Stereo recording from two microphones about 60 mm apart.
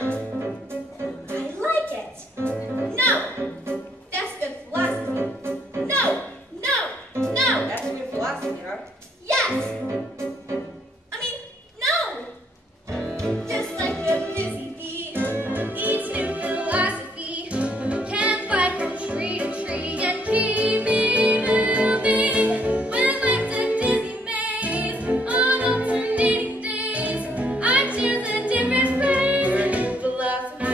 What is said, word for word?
I like it. No, that's good philosophy. No, no, no. That's good philosophy, huh? Yes. I mean, no. Just like a busy bee eats new philosophy, can fly from tree to tree and keep me moving. When life's a dizzy maze on alternating days, I choose a different phrase.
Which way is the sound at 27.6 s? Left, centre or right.
Right.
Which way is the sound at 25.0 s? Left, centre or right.
Right.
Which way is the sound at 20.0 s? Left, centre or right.
Right.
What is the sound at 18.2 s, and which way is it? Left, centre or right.
Music, right.